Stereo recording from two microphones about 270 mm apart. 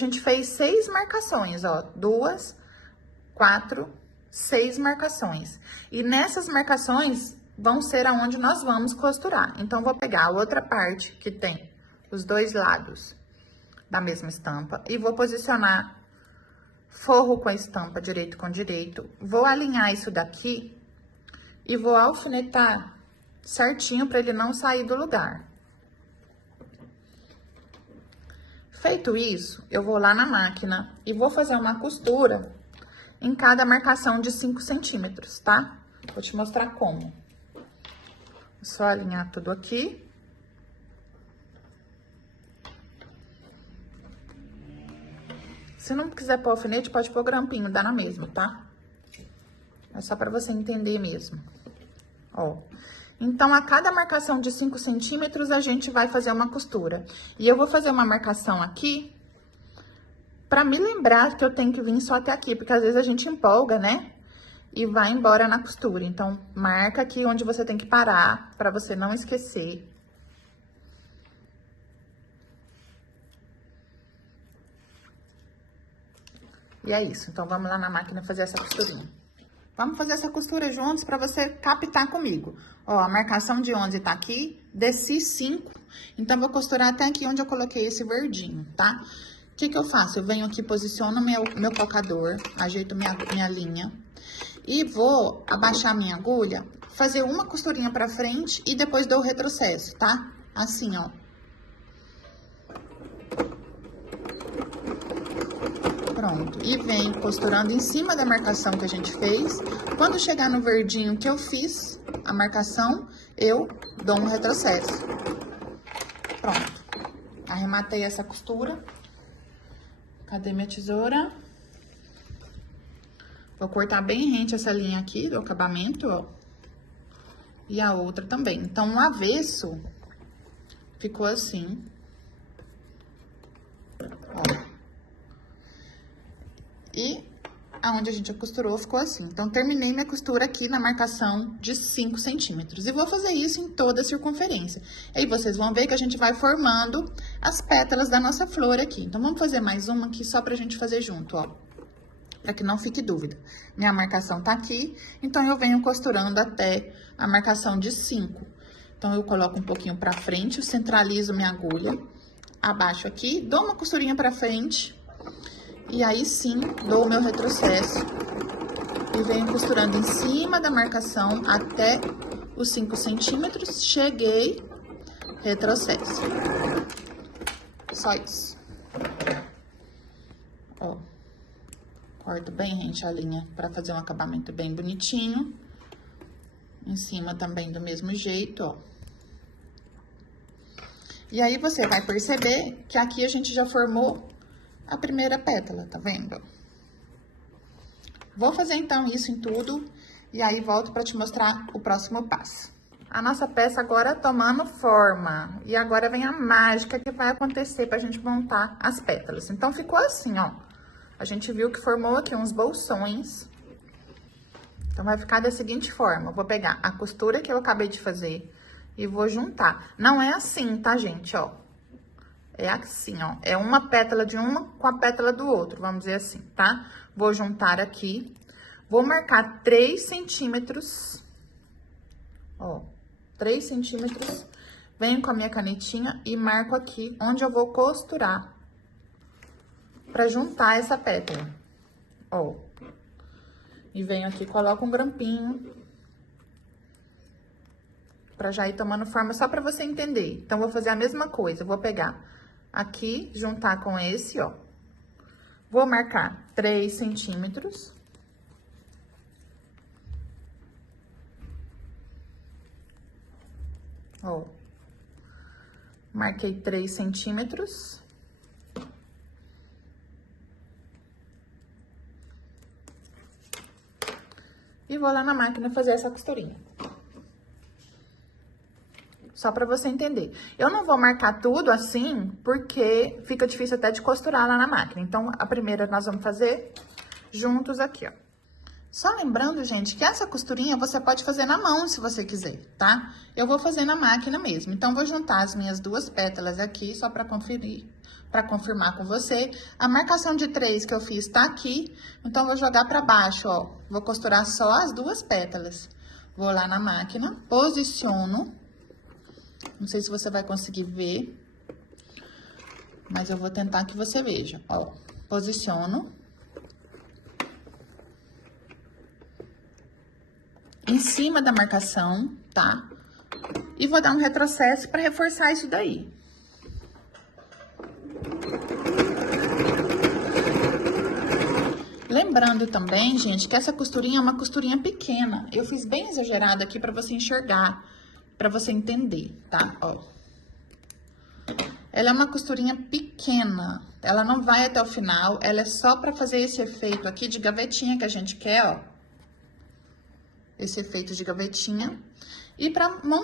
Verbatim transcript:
A gente fez seis marcações, ó, duas, quatro, seis marcações. E nessas marcações vão ser aonde nós vamos costurar. Então, vou pegar a outra parte que tem os dois lados da mesma estampa e vou posicionar forro com a estampa direito com direito. Vou alinhar isso daqui e vou alfinetar certinho para ele não sair do lugar. Feito isso, eu vou lá na máquina e vou fazer uma costura em cada marcação de cinco centímetros, tá? Vou te mostrar como. É só alinhar tudo aqui. Se não quiser pôr alfinete, pode pôr grampinho, dá na mesma, tá? É só pra você entender mesmo. Ó. Então, a cada marcação de cinco centímetros, a gente vai fazer uma costura. E eu vou fazer uma marcação aqui, pra me lembrar que eu tenho que vir só até aqui, porque às vezes a gente empolga, né? E vai embora na costura. Então, marca aqui onde você tem que parar, pra você não esquecer. E é isso. Então, vamos lá na máquina fazer essa costurinha. Vamos fazer essa costura juntos pra você captar comigo. Ó, a marcação de onze tá aqui, desci cinco. Então, vou costurar até aqui onde eu coloquei esse verdinho, tá? O que que eu faço? Eu venho aqui, posiciono meu, meu calcador, ajeito minha, minha linha. E vou abaixar minha agulha, fazer uma costurinha pra frente e depois dou o retrocesso, tá? Assim, ó. Pronto. E venho costurando em cima da marcação que a gente fez. Quando chegar no verdinho que eu fiz a marcação, eu dou um retrocesso. Pronto. Arrematei essa costura. Cadê minha tesoura? Vou cortar bem rente essa linha aqui do acabamento, ó. E a outra também. Então, o avesso ficou assim. Ó. E aonde a gente costurou ficou assim. Então, terminei minha costura aqui na marcação de cinco centímetros. E vou fazer isso em toda a circunferência. Aí, vocês vão ver que a gente vai formando as pétalas da nossa flor aqui. Então, vamos fazer mais uma aqui só pra gente fazer junto, ó. Pra que não fique dúvida. Minha marcação tá aqui, então eu venho costurando até a marcação de cinco. Então, eu coloco um pouquinho pra frente, eu centralizo minha agulha, abaixo aqui, dou uma costurinha pra frente, e aí sim, dou o meu retrocesso. E venho costurando em cima da marcação até os cinco centímetros, cheguei, retrocesso. Só isso. Ó. Corto bem rente a linha pra fazer um acabamento bem bonitinho. Em cima também do mesmo jeito, ó. E aí, você vai perceber que aqui a gente já formou a primeira pétala, tá vendo? Vou fazer, então, isso em tudo e aí volto pra te mostrar o próximo passo. A nossa peça agora tomando forma. E agora vem a mágica que vai acontecer pra gente montar as pétalas. Então, ficou assim, ó. A gente viu que formou aqui uns bolsões. Então, vai ficar da seguinte forma. Eu vou pegar a costura que eu acabei de fazer e vou juntar. Não é assim, tá, gente, ó. É assim, ó. É uma pétala de uma com a pétala do outro, vamos dizer assim, tá? Vou juntar aqui. Vou marcar três centímetros. Ó, três centímetros. Venho com a minha canetinha e marco aqui onde eu vou costurar pra juntar essa pétala. Ó. E venho aqui, coloco um grampinho pra já ir tomando forma, só pra você entender. Então, vou fazer a mesma coisa. Vou pegar aqui, juntar com esse, ó. Vou marcar três centímetros. Ó. Marquei três centímetros. E vou lá na máquina fazer essa costurinha. Só pra você entender. Eu não vou marcar tudo assim, porque fica difícil até de costurar lá na máquina. Então, a primeira nós vamos fazer juntos aqui, ó. Só lembrando, gente, que essa costurinha você pode fazer na mão, se você quiser, tá? Eu vou fazer na máquina mesmo. Então, vou juntar as minhas duas pétalas aqui, só pra conferir, pra confirmar com você. A marcação de três que eu fiz tá aqui, então, vou jogar pra baixo, ó. Vou costurar só as duas pétalas. Vou lá na máquina, posiciono. Não sei se você vai conseguir ver, mas eu vou tentar que você veja. Ó, posiciono. Em cima da marcação, tá? E vou dar um retrocesso pra reforçar isso daí. Lembrando também, gente, que essa costurinha é uma costurinha pequena. Eu fiz bem exagerada aqui pra você enxergar. Pra você entender, tá? Ó. Ela é uma costurinha pequena. Ela não vai até o final. Ela é só pra fazer esse efeito aqui de gavetinha que a gente quer, ó. Esse efeito de gavetinha. E pra montar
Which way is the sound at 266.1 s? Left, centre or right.
Centre.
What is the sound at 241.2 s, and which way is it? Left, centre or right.
A woman's voice, centre.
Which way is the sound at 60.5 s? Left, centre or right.
Centre.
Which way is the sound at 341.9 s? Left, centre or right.
Centre.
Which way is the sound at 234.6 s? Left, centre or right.
Centre.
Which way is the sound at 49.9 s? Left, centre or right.
Centre.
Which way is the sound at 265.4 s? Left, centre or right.
Centre.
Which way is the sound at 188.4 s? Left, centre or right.
Centre.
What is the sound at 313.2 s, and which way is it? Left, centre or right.
A man's voice, centre.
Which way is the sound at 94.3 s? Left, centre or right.
Centre.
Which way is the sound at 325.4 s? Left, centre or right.
Centre.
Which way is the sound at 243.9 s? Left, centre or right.
Centre.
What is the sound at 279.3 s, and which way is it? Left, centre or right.
A woman's voice, centre.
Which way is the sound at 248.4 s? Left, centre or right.
Centre.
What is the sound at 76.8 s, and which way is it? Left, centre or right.
A woman's voice, centre.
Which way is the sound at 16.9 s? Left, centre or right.
Centre.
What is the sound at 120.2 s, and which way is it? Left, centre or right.
A woman's voice, left.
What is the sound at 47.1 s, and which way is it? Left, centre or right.
A woman's voice, centre.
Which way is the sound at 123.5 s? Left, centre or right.
Left.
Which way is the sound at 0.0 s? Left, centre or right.
Centre.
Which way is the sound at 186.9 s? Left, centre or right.
Centre.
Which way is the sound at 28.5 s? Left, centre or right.
Centre.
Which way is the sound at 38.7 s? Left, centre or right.
Centre.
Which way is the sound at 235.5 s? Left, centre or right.
Centre.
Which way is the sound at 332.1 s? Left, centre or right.
Left.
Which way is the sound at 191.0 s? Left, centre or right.
Centre.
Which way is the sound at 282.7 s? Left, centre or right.
Centre.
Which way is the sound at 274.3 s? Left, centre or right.
Centre.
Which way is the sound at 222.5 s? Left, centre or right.
Centre.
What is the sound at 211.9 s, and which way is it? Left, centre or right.
A woman's voice, centre.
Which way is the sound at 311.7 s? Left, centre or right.
Centre.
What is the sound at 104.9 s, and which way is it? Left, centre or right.
Sewing machine, centre.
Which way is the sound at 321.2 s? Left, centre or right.
Left.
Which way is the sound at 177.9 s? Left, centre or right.
Centre.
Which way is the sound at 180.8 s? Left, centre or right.
Centre.